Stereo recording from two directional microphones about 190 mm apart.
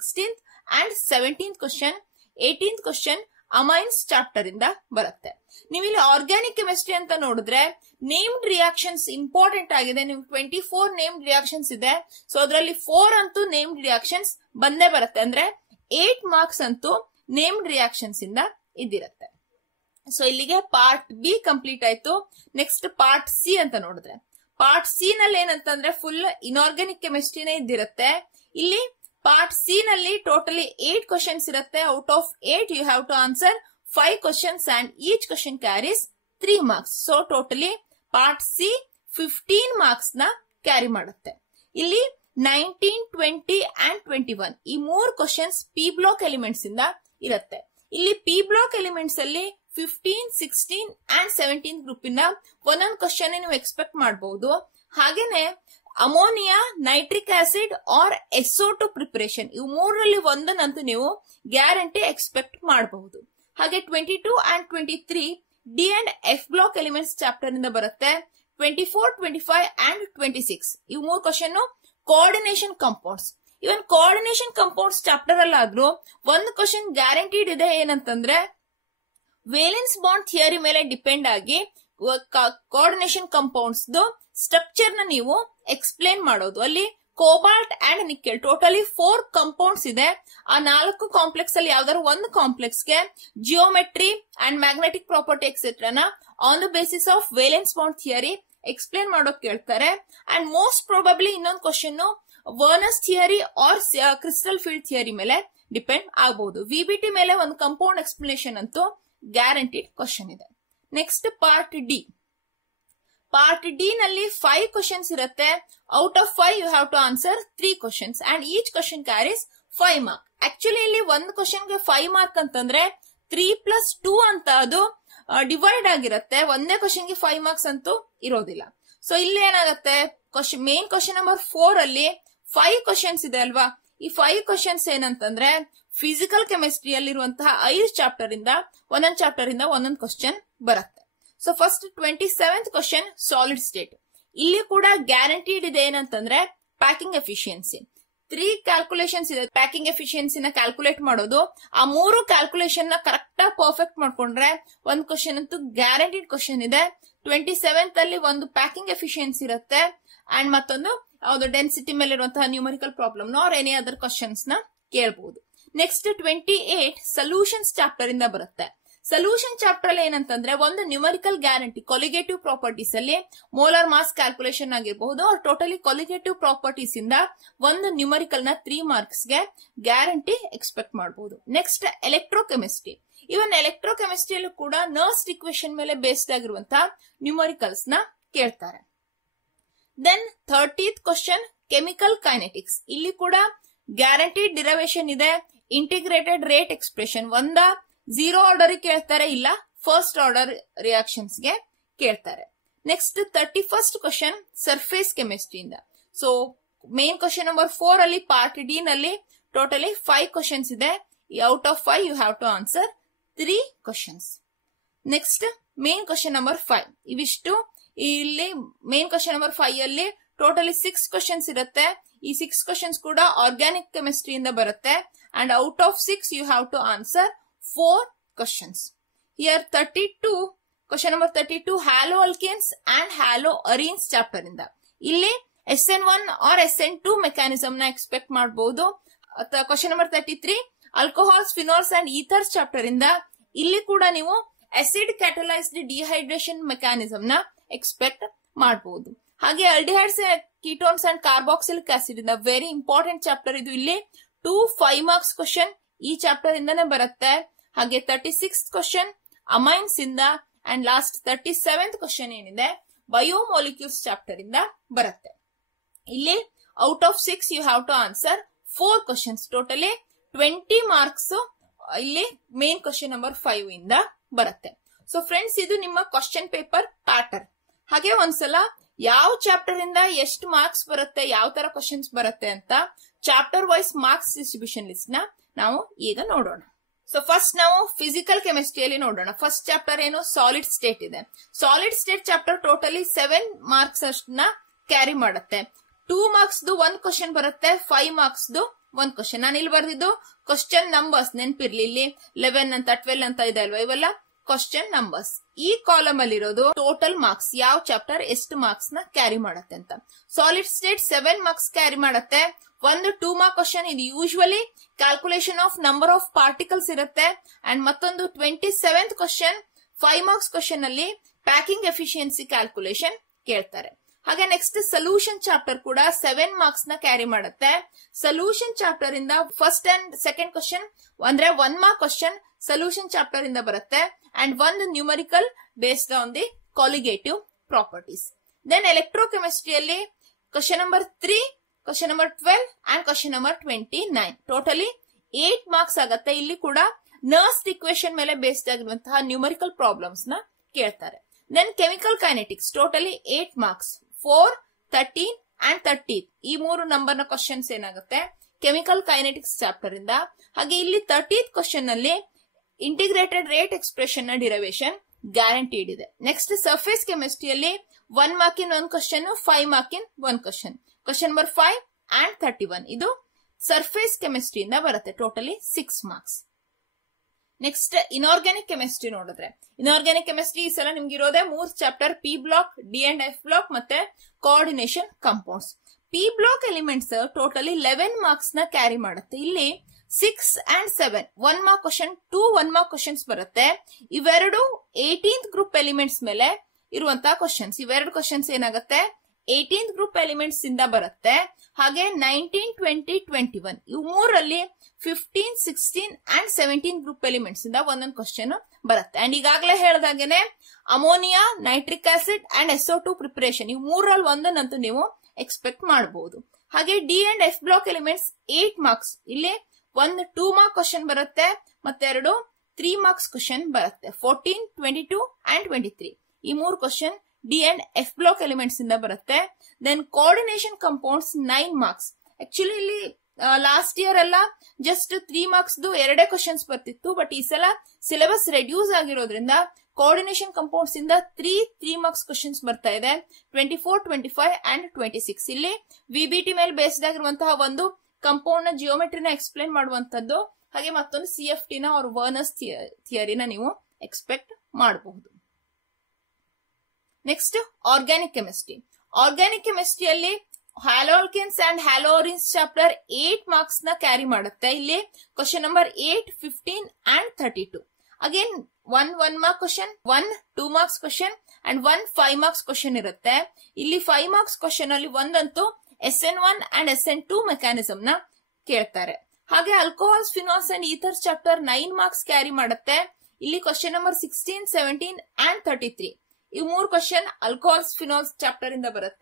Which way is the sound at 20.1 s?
40° right (ahead or behind).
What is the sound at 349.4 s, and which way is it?
A woman's voice, 35° right (ahead or behind).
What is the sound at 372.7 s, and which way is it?
A woman's voice, 45° right (ahead or behind).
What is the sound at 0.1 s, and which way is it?
A woman's voice, 40° right (ahead or behind).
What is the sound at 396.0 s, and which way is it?
A woman's voice, 30° right (ahead or behind).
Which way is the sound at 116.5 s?
35° right (ahead or behind).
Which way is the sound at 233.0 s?
40° right (ahead or behind).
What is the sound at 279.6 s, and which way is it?
A woman's voice, 35° right (ahead or behind).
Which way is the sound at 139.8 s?
40° right (ahead or behind).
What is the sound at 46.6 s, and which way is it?
A woman's voice, 25° right (ahead or behind).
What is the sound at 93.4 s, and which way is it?
A woman's voice, 40° right (ahead or behind).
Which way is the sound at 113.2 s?
35° right (ahead or behind).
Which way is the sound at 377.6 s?
40° right (ahead or behind).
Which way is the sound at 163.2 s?
45° right (ahead or behind).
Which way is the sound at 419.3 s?
40° right (ahead or behind).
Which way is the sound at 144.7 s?
40° right (ahead or behind).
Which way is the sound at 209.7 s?
40° right (ahead or behind).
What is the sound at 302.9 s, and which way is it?
Speech, 40° right (ahead or behind).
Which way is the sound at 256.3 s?
35° right (ahead or behind).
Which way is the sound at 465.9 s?
35° right (ahead or behind).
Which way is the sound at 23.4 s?
40° right (ahead or behind).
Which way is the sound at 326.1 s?
40° right (ahead or behind).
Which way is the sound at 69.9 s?
35° right (ahead or behind).